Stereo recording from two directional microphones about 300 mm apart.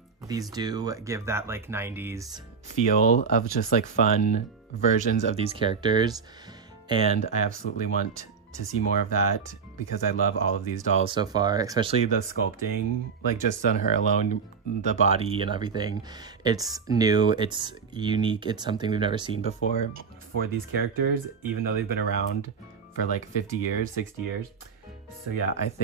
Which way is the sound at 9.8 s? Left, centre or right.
Left.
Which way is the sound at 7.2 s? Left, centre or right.
Left.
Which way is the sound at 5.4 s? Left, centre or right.
Centre.